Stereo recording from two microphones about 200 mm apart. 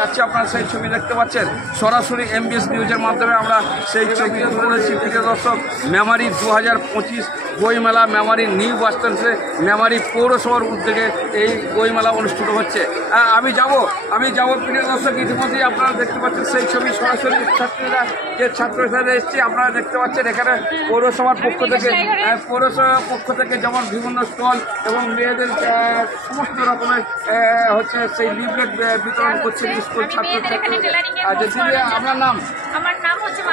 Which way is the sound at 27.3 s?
10° left (ahead or behind).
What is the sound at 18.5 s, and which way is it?
A man's voice, 5° right (ahead or behind).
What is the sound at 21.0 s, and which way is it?
A man's voice, 15° right (ahead or behind).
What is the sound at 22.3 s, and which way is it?
Speech, 15° left (ahead or behind).